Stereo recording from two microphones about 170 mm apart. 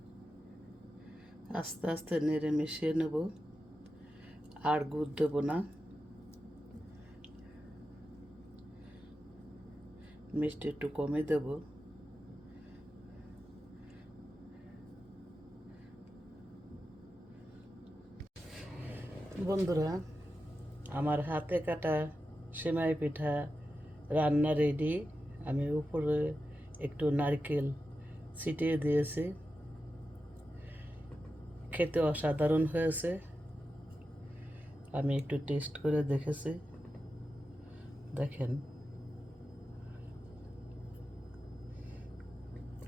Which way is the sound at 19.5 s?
20° right (ahead or behind).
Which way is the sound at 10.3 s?
10° right (ahead or behind).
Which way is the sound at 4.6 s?
5° right (ahead or behind).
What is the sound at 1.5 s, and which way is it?
Speech, 5° right (ahead or behind).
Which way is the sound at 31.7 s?
10° right (ahead or behind).